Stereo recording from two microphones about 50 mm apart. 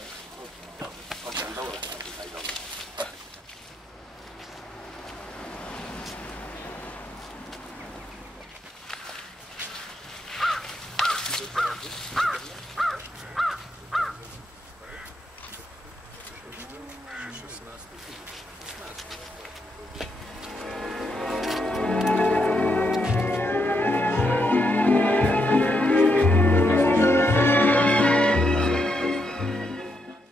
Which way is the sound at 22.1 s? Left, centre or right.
Left.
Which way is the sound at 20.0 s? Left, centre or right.
Centre.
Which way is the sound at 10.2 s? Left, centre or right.
Centre.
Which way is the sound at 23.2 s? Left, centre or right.
Left.